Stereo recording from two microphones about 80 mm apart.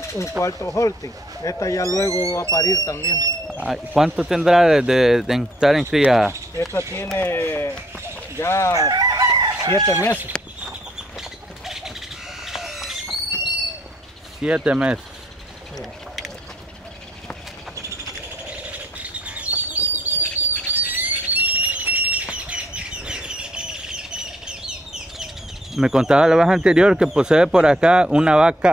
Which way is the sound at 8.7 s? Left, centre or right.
Right.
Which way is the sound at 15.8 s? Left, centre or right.
Centre.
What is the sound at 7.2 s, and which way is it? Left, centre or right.
Speech, left.